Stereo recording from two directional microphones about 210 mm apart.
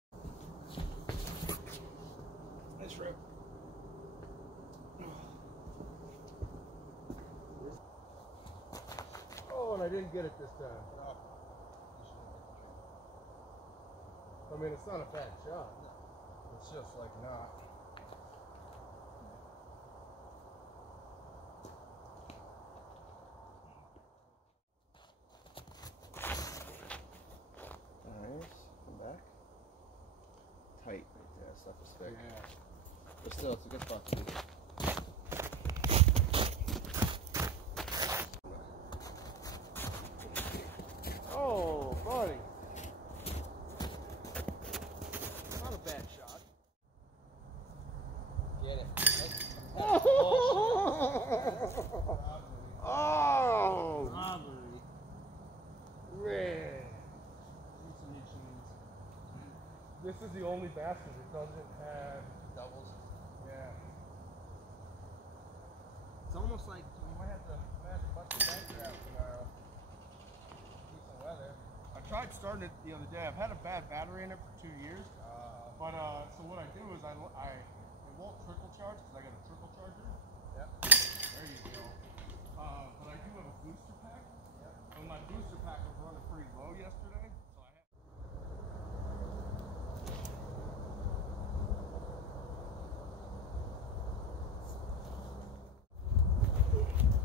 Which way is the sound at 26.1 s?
15° left (ahead or behind).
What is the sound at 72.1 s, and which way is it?
Speech, 10° right (ahead or behind).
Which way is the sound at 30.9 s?
40° left (ahead or behind).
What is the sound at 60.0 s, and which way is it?
Speech, 10° right (ahead or behind).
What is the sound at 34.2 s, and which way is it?
Walk, centre (ahead or behind).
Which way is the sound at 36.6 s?
Centre (ahead or behind).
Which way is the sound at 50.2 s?
25° left (ahead or behind).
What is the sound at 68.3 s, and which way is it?
Speech, 10° right (ahead or behind).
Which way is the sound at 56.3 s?
Centre (ahead or behind).